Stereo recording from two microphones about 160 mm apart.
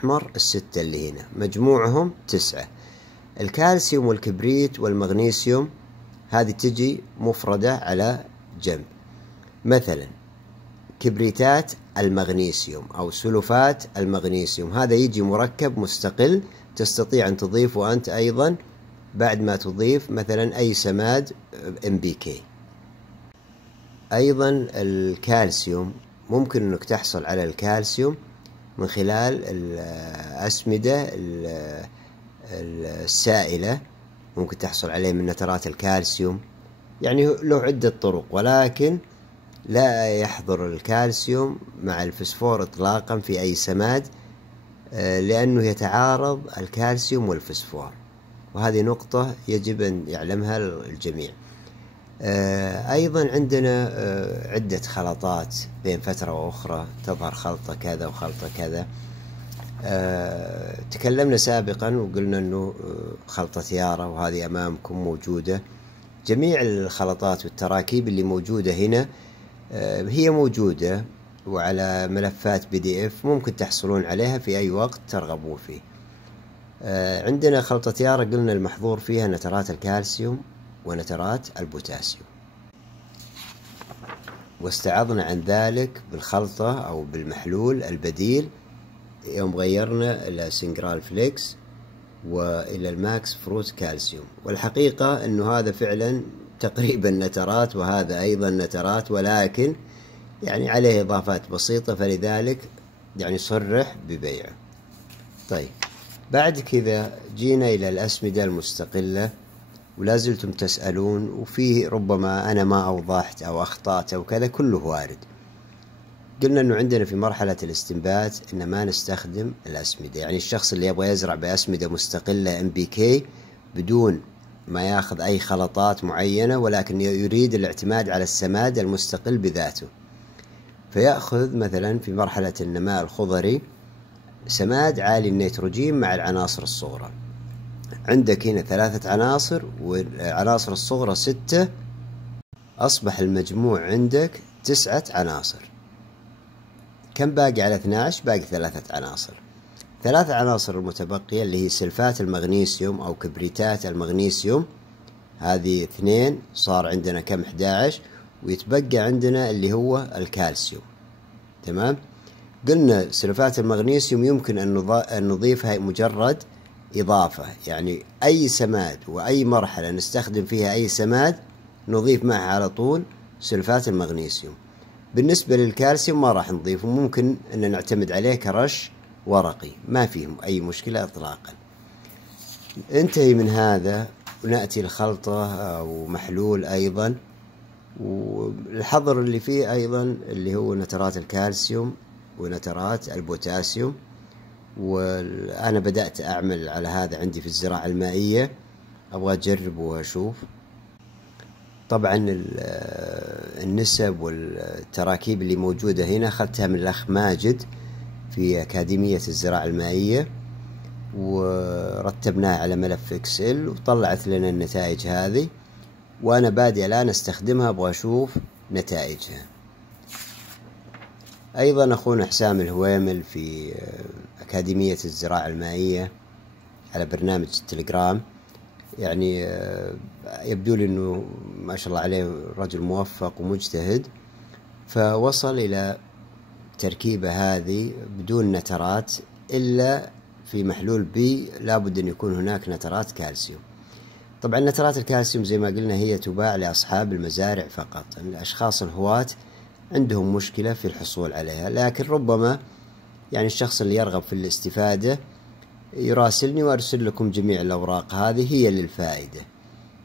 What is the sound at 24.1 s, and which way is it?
Speech, 25° left (ahead or behind).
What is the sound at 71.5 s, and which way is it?
Speech, 25° left (ahead or behind).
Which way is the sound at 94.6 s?
30° left (ahead or behind).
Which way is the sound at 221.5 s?
25° left (ahead or behind).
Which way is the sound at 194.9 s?
25° left (ahead or behind).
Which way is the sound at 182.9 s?
20° left (ahead or behind).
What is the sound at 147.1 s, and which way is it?
Speech, 25° left (ahead or behind).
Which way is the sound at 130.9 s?
20° left (ahead or behind).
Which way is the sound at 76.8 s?
25° left (ahead or behind).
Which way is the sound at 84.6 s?
25° left (ahead or behind).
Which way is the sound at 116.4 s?
20° left (ahead or behind).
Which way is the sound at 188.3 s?
25° left (ahead or behind).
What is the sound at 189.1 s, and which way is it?
A man's voice, 25° left (ahead or behind).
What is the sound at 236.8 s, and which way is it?
Speech, 30° left (ahead or behind).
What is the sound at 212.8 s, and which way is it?
Speech, 25° left (ahead or behind).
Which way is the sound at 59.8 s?
25° left (ahead or behind).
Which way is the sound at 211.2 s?
25° left (ahead or behind).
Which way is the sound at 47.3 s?
20° left (ahead or behind).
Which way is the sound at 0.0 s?
20° left (ahead or behind).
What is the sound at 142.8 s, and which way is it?
Speech, 25° left (ahead or behind).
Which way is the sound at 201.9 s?
25° left (ahead or behind).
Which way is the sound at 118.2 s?
25° left (ahead or behind).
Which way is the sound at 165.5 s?
25° left (ahead or behind).